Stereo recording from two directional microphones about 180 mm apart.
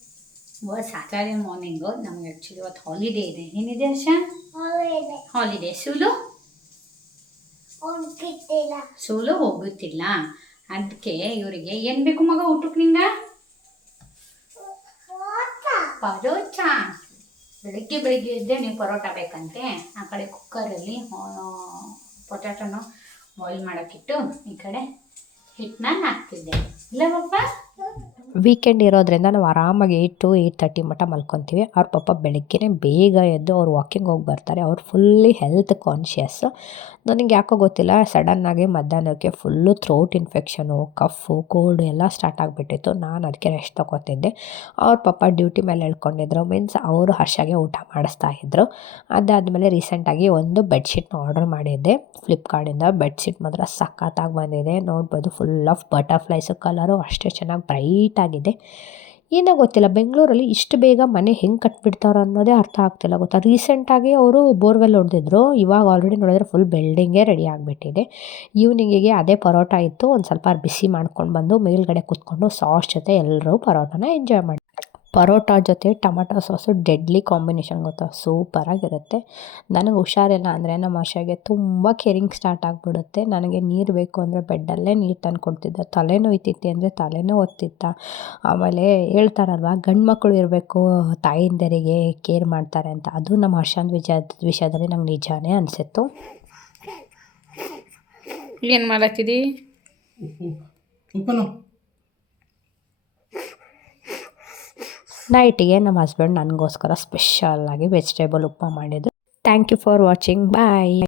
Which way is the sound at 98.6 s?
30° right (ahead or behind).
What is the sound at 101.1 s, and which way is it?
A woman's voice, 25° right (ahead or behind).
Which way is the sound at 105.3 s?
50° left (ahead or behind).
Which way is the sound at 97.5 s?
5° right (ahead or behind).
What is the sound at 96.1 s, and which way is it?
Dog, 5° right (ahead or behind).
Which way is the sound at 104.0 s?
Centre (ahead or behind).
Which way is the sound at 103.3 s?
Centre (ahead or behind).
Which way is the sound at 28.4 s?
50° left (ahead or behind).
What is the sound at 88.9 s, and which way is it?
Speech, 45° left (ahead or behind).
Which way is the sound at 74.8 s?
55° left (ahead or behind).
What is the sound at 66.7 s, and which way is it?
A woman's voice, 45° left (ahead or behind).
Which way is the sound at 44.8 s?
45° left (ahead or behind).